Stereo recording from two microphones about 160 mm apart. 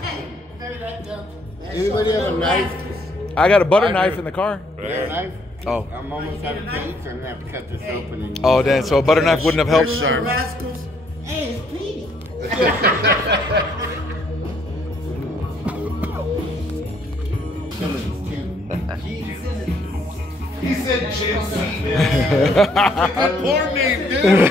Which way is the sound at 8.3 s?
Centre (ahead or behind).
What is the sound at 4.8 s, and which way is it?
A man's voice, 15° right (ahead or behind).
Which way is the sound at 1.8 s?
20° left (ahead or behind).